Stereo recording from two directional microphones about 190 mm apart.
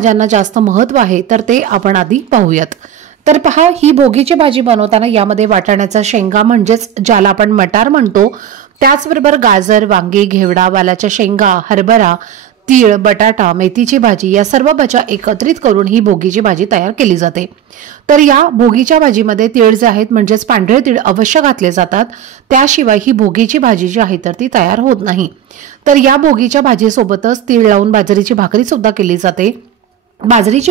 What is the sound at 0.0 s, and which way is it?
A woman's voice, 40° right (ahead or behind).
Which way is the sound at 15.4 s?
40° right (ahead or behind).